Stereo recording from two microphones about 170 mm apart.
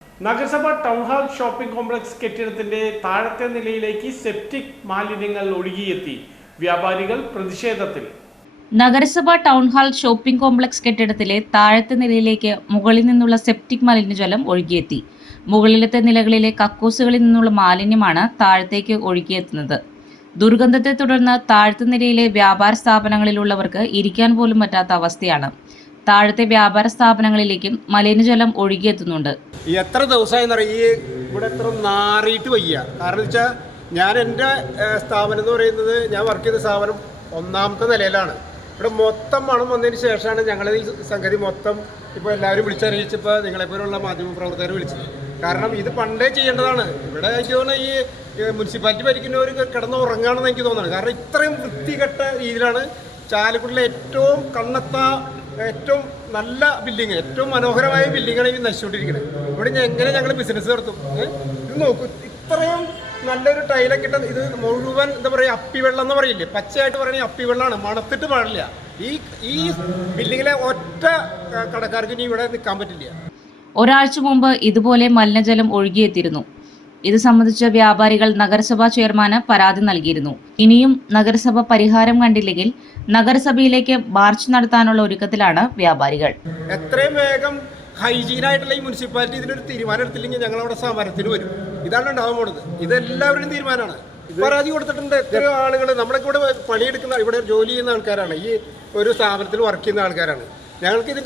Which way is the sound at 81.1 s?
5° left (ahead or behind).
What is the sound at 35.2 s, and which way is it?
Speech, 5° right (ahead or behind).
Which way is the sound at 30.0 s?
20° right (ahead or behind).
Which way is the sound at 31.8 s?
10° right (ahead or behind).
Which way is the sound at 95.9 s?
10° right (ahead or behind).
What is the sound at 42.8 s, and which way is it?
A man's voice, 5° right (ahead or behind).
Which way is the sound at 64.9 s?
5° right (ahead or behind).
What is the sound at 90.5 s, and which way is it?
A man's voice, centre (ahead or behind).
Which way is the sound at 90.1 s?
10° right (ahead or behind).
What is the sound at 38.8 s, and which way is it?
A man's voice, 5° left (ahead or behind).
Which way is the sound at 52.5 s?
5° right (ahead or behind).